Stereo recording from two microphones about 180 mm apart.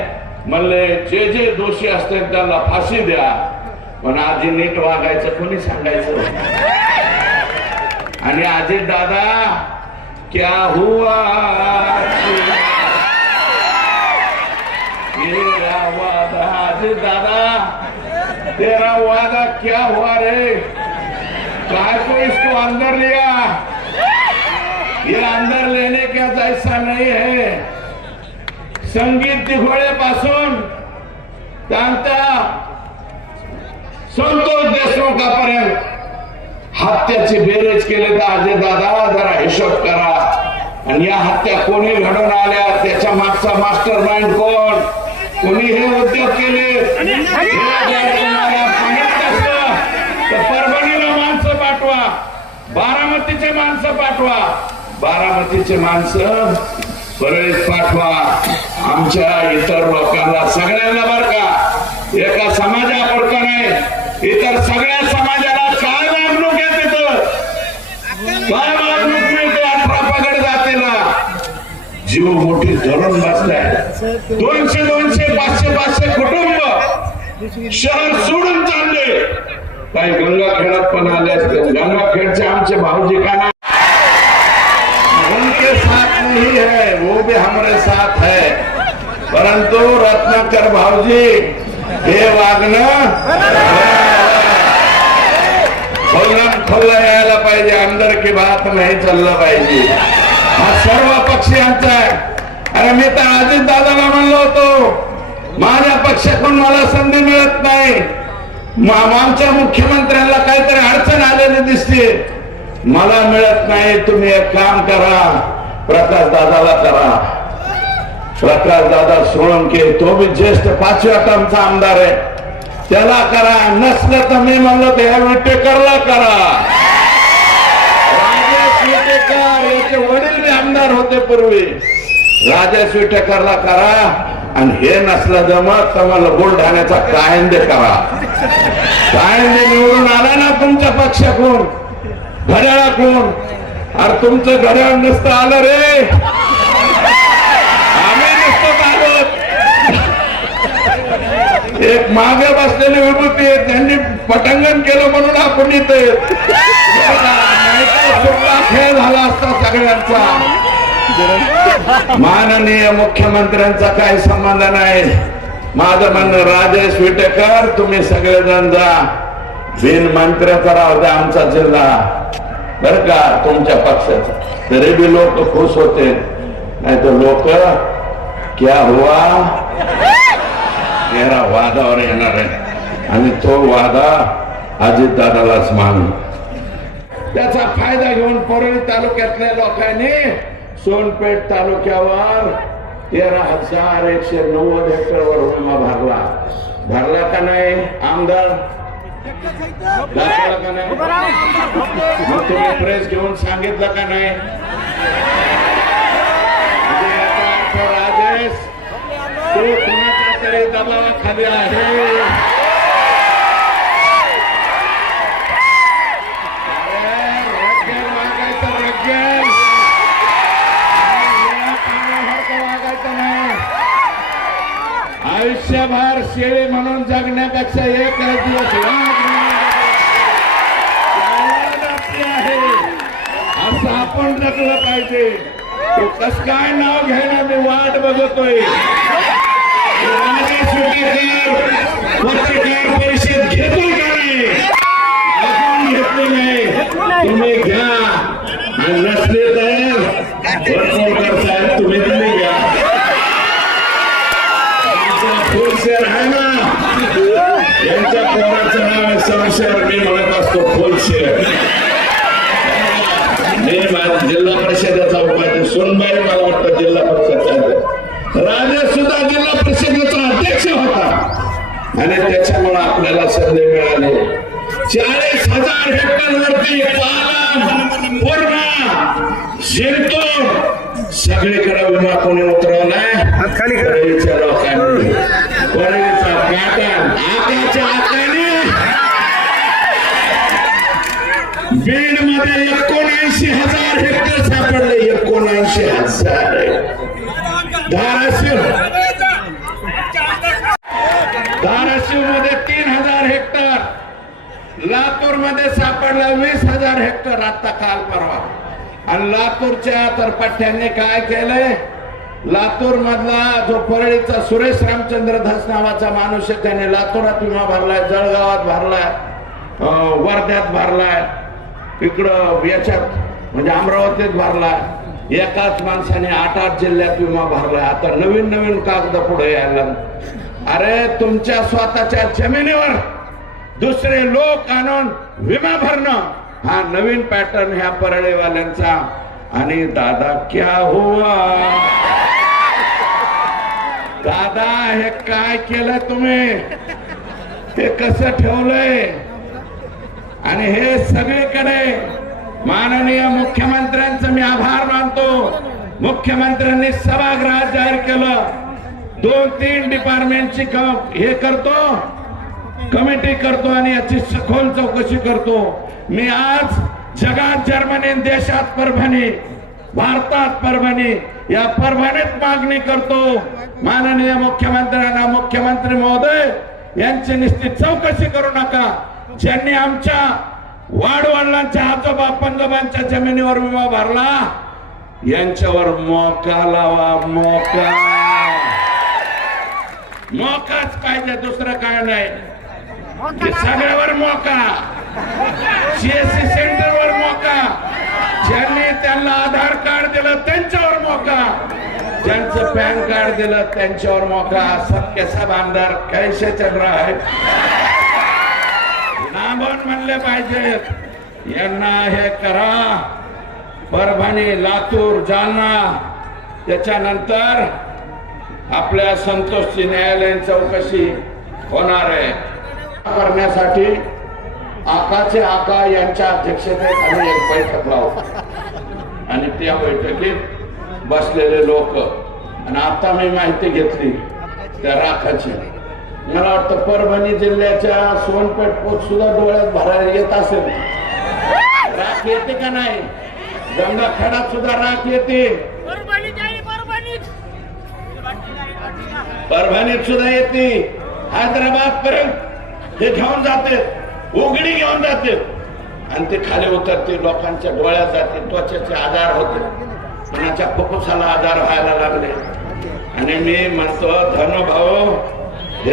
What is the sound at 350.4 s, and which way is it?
A man's voice, 50° left (ahead or behind).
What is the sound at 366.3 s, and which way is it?
A man's voice, 45° left (ahead or behind).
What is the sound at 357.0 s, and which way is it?
A man's voice, 45° left (ahead or behind).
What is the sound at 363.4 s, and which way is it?
A man's voice, 45° left (ahead or behind).